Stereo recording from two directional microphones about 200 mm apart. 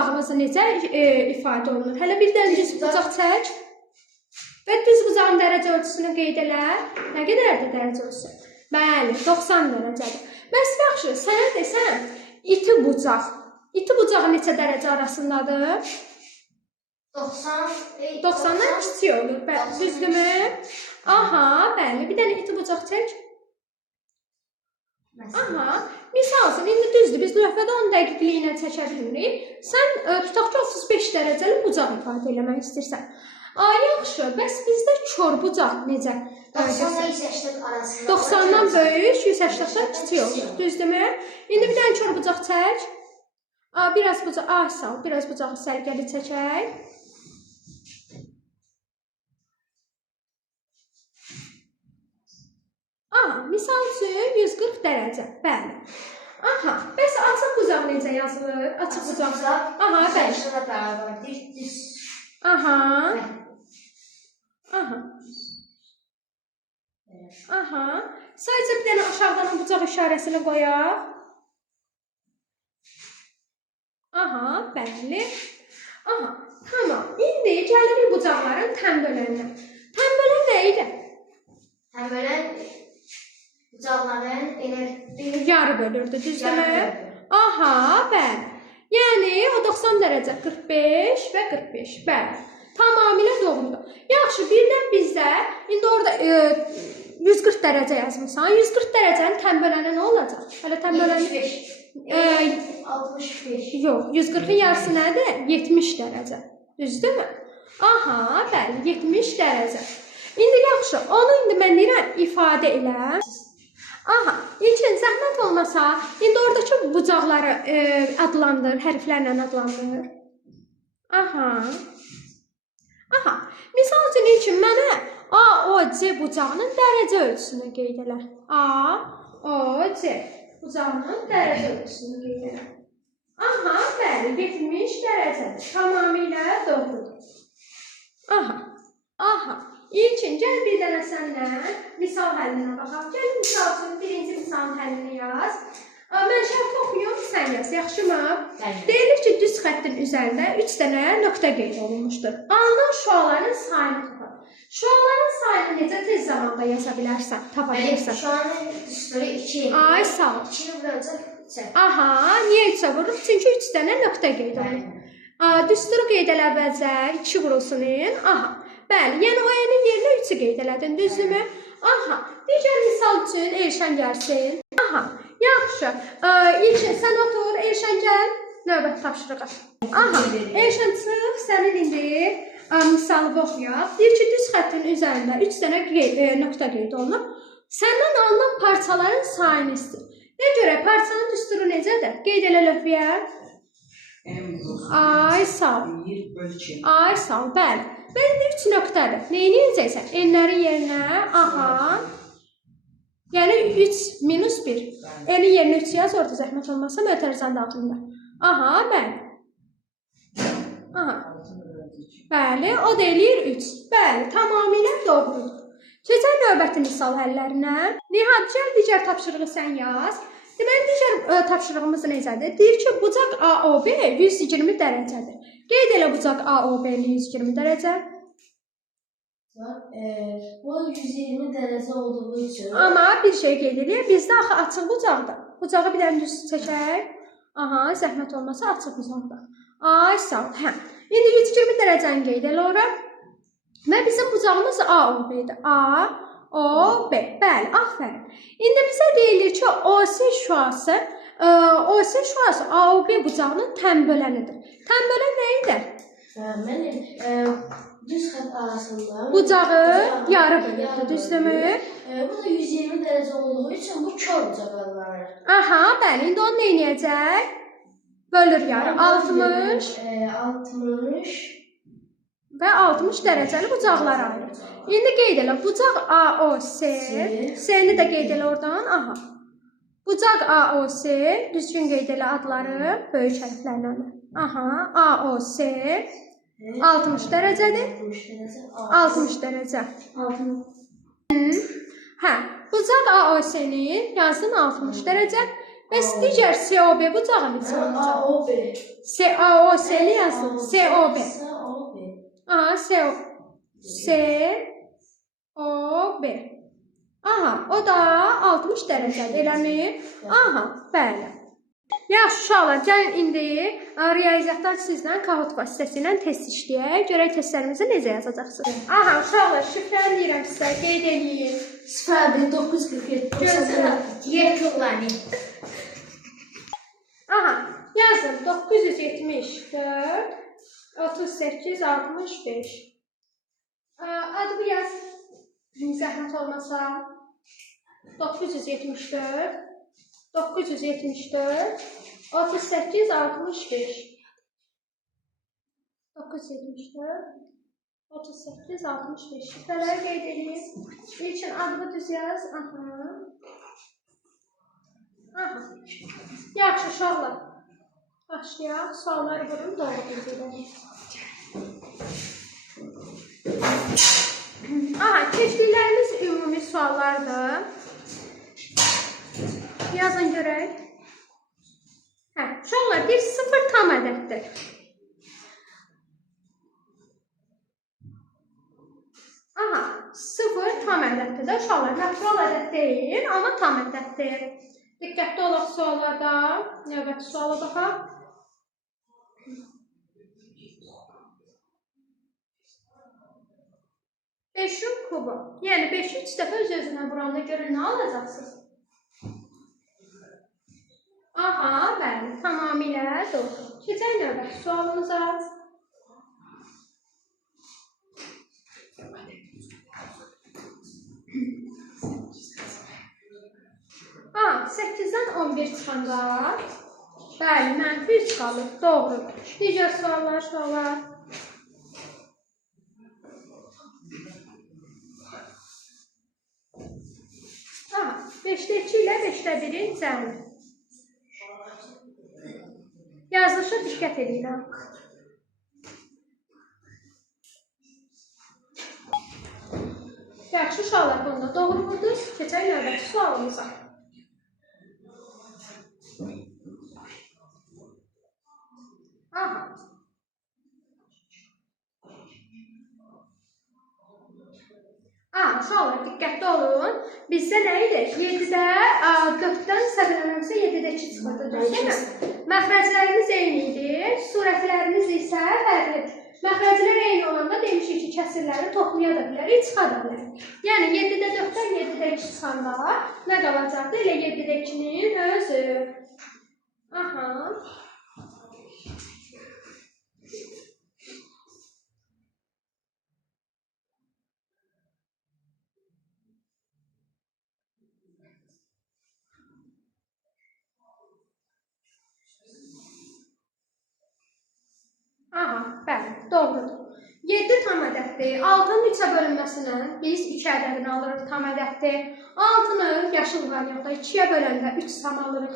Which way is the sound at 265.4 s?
15° right (ahead or behind).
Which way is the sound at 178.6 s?
10° right (ahead or behind).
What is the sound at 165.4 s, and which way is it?
A woman's voice, 40° right (ahead or behind).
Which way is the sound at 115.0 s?
15° right (ahead or behind).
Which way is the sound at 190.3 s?
40° right (ahead or behind).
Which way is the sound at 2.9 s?
20° right (ahead or behind).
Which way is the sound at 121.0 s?
35° right (ahead or behind).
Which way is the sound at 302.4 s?
25° right (ahead or behind).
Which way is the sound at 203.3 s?
30° right (ahead or behind).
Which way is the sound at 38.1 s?
30° right (ahead or behind).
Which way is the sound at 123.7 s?
40° right (ahead or behind).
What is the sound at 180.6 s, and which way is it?
A woman's voice, 25° right (ahead or behind).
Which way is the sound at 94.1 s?
30° right (ahead or behind).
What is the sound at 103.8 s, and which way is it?
A woman's voice, 30° right (ahead or behind).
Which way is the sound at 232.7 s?
20° right (ahead or behind).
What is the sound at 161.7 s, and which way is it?
A woman's voice, 40° right (ahead or behind).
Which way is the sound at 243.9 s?
20° right (ahead or behind).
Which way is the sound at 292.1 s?
15° right (ahead or behind).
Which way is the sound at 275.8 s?
15° right (ahead or behind).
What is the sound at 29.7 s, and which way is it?
A woman's voice, 20° right (ahead or behind).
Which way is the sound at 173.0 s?
20° right (ahead or behind).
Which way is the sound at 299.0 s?
25° right (ahead or behind).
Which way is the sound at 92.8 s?
30° right (ahead or behind).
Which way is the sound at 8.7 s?
35° right (ahead or behind).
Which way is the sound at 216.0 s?
20° right (ahead or behind).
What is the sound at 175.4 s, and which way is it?
A woman's voice, 10° right (ahead or behind).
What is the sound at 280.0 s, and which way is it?
A woman's voice, 15° right (ahead or behind).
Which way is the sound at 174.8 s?
Centre (ahead or behind).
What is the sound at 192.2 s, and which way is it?
A woman's voice, 35° right (ahead or behind).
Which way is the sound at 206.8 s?
30° right (ahead or behind).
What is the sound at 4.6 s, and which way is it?
A woman's voice, 35° right (ahead or behind).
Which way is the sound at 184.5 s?
25° right (ahead or behind).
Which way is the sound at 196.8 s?
25° right (ahead or behind).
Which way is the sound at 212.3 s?
25° right (ahead or behind).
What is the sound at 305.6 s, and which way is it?
A woman's voice, 25° right (ahead or behind).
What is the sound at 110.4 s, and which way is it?
A woman's voice, 20° right (ahead or behind).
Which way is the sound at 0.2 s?
25° right (ahead or behind).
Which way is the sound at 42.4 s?
25° right (ahead or behind).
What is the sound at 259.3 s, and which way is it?
A woman's voice, 25° right (ahead or behind).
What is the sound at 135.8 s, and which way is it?
Speech, 55° right (ahead or behind).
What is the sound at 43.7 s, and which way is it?
A woman's voice, 25° right (ahead or behind).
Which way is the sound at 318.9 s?
10° left (ahead or behind).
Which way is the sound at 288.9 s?
15° right (ahead or behind).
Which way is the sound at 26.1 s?
30° right (ahead or behind).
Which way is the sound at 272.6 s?
20° right (ahead or behind).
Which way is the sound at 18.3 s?
35° right (ahead or behind).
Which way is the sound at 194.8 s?
30° right (ahead or behind).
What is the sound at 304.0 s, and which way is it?
A woman's voice, 25° right (ahead or behind).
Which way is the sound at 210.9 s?
25° right (ahead or behind).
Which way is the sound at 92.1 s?
35° right (ahead or behind).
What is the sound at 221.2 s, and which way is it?
A woman's voice, 20° right (ahead or behind).